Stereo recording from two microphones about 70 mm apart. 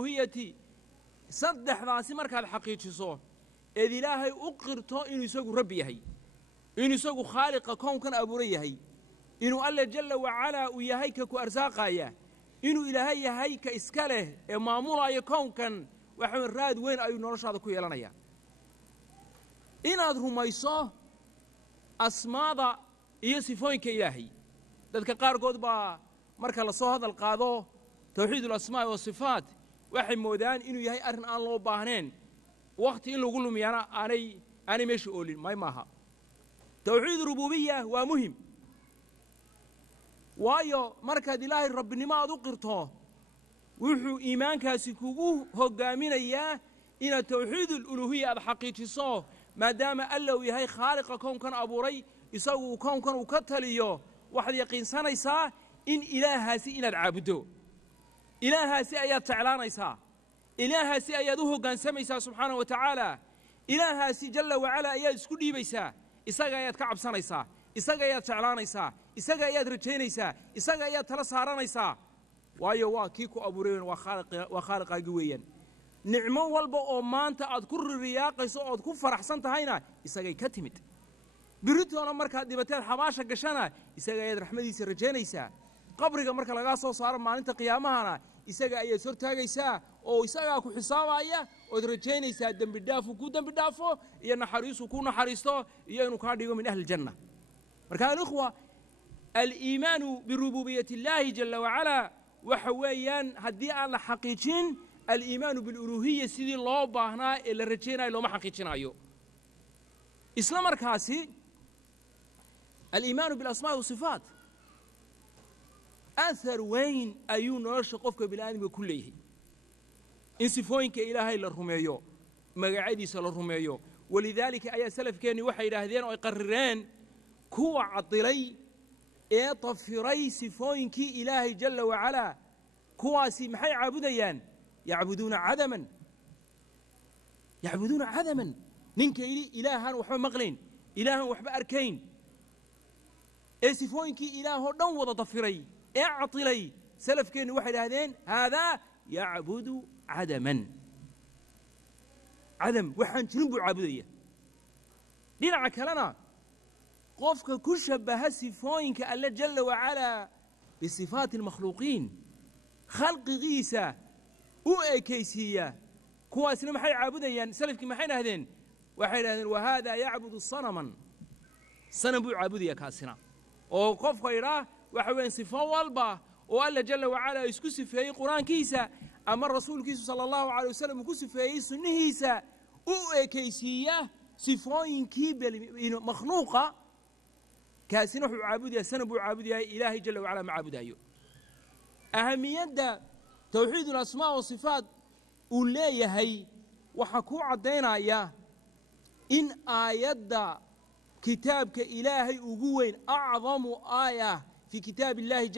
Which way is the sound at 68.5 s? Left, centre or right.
Left.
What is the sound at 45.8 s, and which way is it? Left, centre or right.
A man's voice, left.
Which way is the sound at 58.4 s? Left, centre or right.
Left.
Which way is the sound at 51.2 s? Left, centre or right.
Left.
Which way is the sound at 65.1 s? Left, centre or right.
Centre.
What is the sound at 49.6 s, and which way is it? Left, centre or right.
A man's voice, left.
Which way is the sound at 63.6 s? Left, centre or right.
Left.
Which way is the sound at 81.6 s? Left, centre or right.
Left.